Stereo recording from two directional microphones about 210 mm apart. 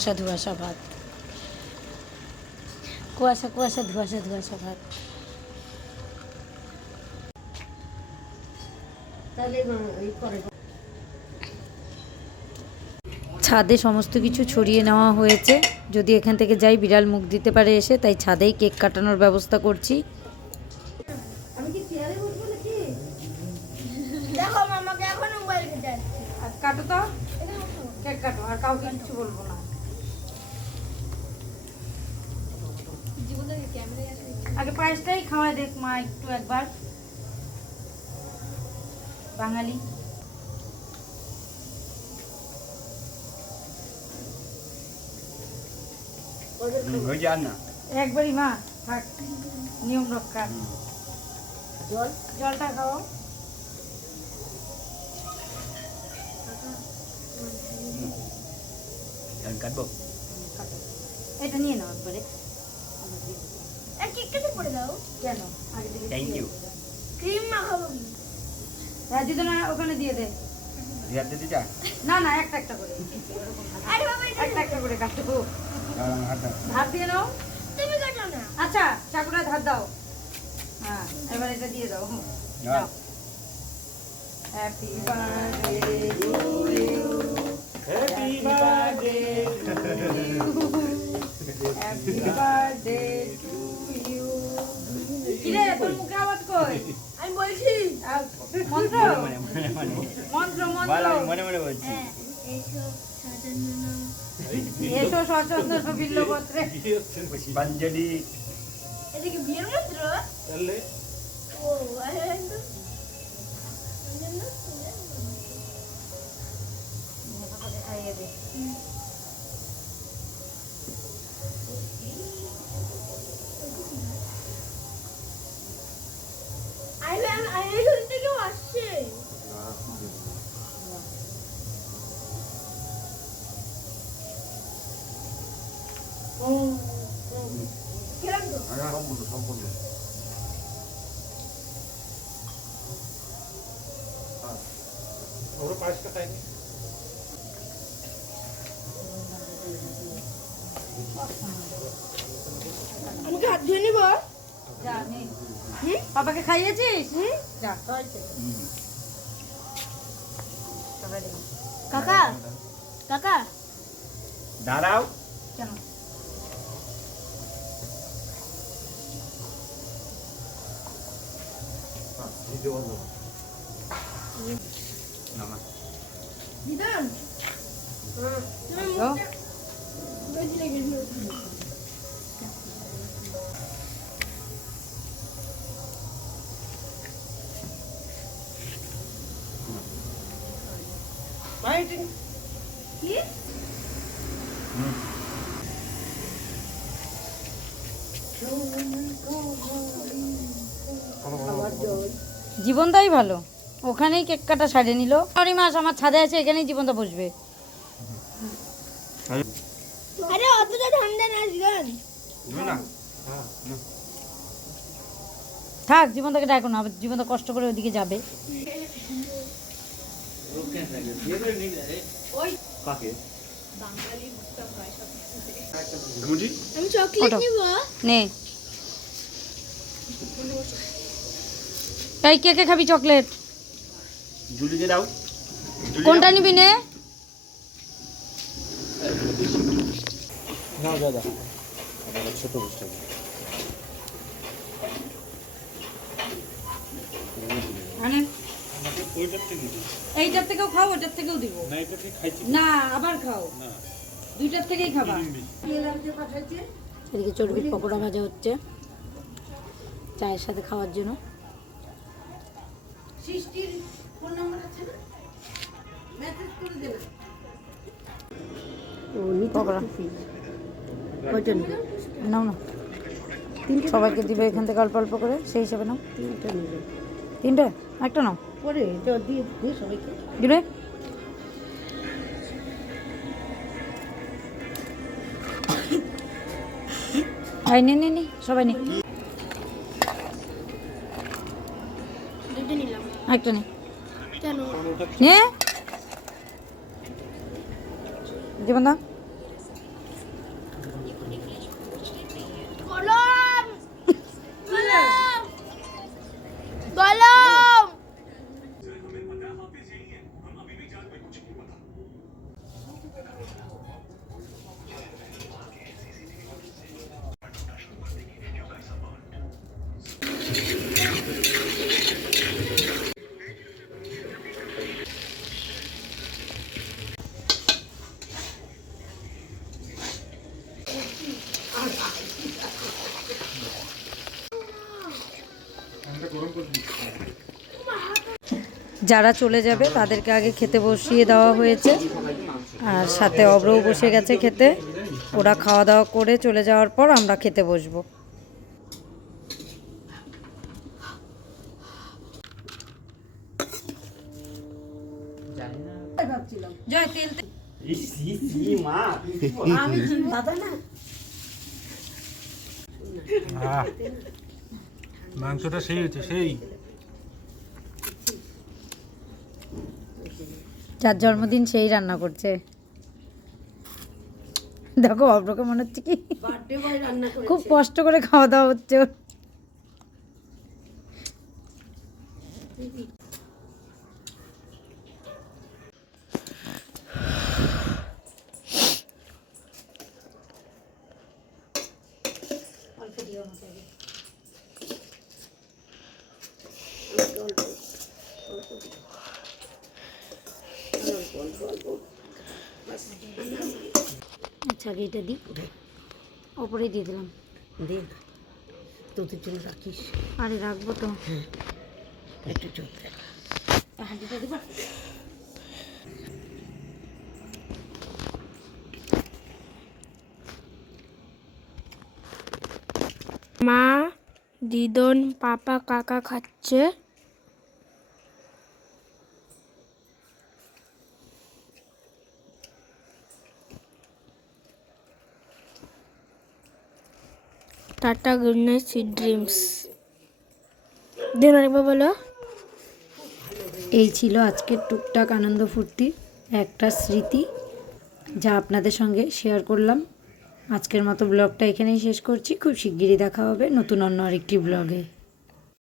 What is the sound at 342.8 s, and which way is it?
Speech, 35° left (ahead or behind).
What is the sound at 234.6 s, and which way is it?
Speech, 10° left (ahead or behind).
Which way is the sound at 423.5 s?
5° right (ahead or behind).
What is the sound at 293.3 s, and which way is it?
A woman's voice, 20° left (ahead or behind).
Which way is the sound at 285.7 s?
40° right (ahead or behind).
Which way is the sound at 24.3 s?
10° right (ahead or behind).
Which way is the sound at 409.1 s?
50° right (ahead or behind).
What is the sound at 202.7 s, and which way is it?
Speech, centre (ahead or behind).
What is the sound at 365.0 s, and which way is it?
A man's voice, centre (ahead or behind).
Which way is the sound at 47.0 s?
5° right (ahead or behind).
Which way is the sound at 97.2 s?
10° right (ahead or behind).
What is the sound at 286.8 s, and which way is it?
Music, 35° right (ahead or behind).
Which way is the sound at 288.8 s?
20° right (ahead or behind).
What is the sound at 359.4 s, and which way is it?
Speech, 40° right (ahead or behind).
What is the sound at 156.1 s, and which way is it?
Speech, 10° left (ahead or behind).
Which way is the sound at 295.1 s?
20° left (ahead or behind).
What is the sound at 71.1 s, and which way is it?
Speech, 5° right (ahead or behind).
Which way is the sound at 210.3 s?
30° left (ahead or behind).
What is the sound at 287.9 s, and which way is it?
Music, 5° left (ahead or behind).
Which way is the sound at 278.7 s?
10° right (ahead or behind).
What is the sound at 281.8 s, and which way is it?
Music, 10° left (ahead or behind).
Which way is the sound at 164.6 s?
5° right (ahead or behind).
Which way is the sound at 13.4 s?
45° left (ahead or behind).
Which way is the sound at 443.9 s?
35° left (ahead or behind).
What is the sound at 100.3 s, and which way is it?
Speech, 5° left (ahead or behind).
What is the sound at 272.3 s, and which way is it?
Speech, 15° left (ahead or behind).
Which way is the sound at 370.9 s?
15° left (ahead or behind).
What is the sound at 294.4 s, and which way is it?
A woman's voice, centre (ahead or behind).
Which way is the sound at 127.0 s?
10° right (ahead or behind).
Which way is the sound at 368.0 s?
10° right (ahead or behind).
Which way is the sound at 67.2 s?
10° right (ahead or behind).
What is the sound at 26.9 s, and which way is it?
Speech, 10° left (ahead or behind).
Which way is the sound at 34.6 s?
10° left (ahead or behind).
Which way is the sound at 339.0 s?
40° left (ahead or behind).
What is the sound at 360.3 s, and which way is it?
Speech, 15° left (ahead or behind).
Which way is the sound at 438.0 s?
Centre (ahead or behind).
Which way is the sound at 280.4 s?
10° left (ahead or behind).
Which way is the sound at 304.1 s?
20° left (ahead or behind).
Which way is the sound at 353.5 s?
10° left (ahead or behind).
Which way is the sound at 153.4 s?
35° left (ahead or behind).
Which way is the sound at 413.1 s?
60° right (ahead or behind).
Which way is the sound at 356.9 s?
40° left (ahead or behind).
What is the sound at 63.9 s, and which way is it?
Speech, 10° right (ahead or behind).